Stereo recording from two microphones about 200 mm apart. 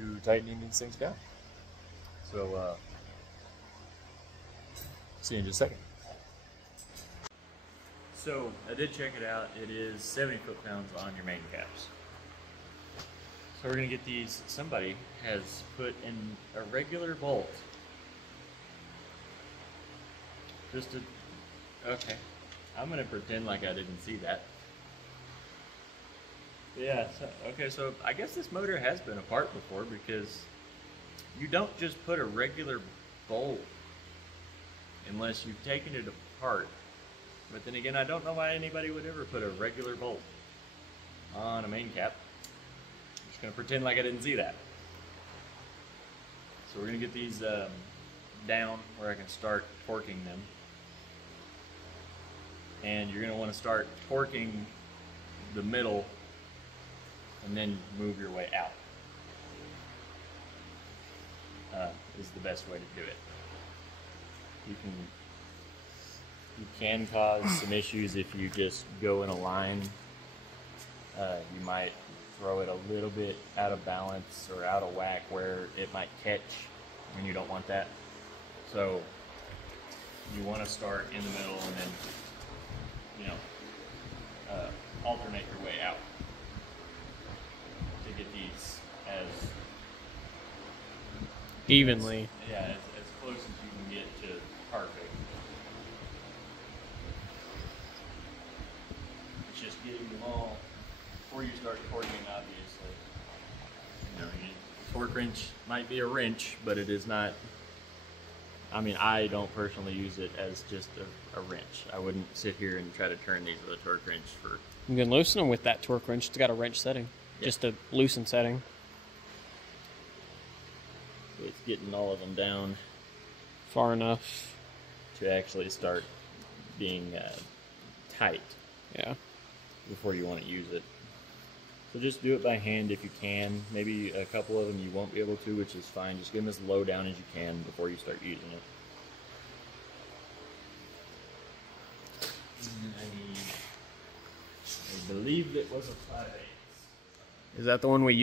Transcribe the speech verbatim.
to tightening these things down. So, uh, see you in just a second. So, I did check it out. It is seventy foot-pounds on your main caps. So we're going to get these, somebody has put in a regular bolt. Just a, okay. I'm going to pretend like I didn't see that. Yeah, so, okay, so I guess this motor has been apart before, because you don't just put a regular bolt unless you've taken it apart. But then again, I don't know why anybody would ever put a regular bolt on a main cap. I'm just going to pretend like I didn't see that. So we're going to get these um, down where I can start torquing them. And you're going to want to start torquing the middle and then move your way out. Uh, is the best way to do it. You can you can cause some issues if you just go in a line. Uh, you might throw it a little bit out of balance or out of whack where it might catch, and you don't want that. So you want to start in the middle and then, you know, uh, alternate your way out to get these as evenly, as, yeah, as, as close as you can get to perfect. It's just getting them all before you start torquing, obviously. You know, a torque wrench might be a wrench, but it is not. I mean, I don't personally use it as just a, a wrench. I wouldn't sit here and try to turn these with a torque wrench for. You can loosen them with that torque wrench. It's got a wrench setting, yeah. Just a loosen setting. So it's getting all of them down far enough to actually start being uh, tight. Yeah. Before you want to use it. So just do it by hand if you can. Maybe a couple of them you won't be able to, which is fine. Just get them as low down as you can before you start using it. And I need, I believe it was a five eighths. Is that the one we used?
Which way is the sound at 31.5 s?
15° left (ahead or behind).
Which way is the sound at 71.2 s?
15° left (ahead or behind).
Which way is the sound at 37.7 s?
20° left (ahead or behind).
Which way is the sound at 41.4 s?
20° left (ahead or behind).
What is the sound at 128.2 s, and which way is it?
Speech, 35° left (ahead or behind).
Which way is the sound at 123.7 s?
Centre (ahead or behind).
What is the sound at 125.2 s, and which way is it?
Speech, 35° left (ahead or behind).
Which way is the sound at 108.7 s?
5° left (ahead or behind).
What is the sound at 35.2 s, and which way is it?
Speech, 15° left (ahead or behind).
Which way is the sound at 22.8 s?
25° left (ahead or behind).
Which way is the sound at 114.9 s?
5° left (ahead or behind).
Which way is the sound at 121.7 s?
20° left (ahead or behind).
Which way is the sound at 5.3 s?
15° right (ahead or behind).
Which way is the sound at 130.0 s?
30° left (ahead or behind).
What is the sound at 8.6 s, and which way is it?
Speech, 15° left (ahead or behind).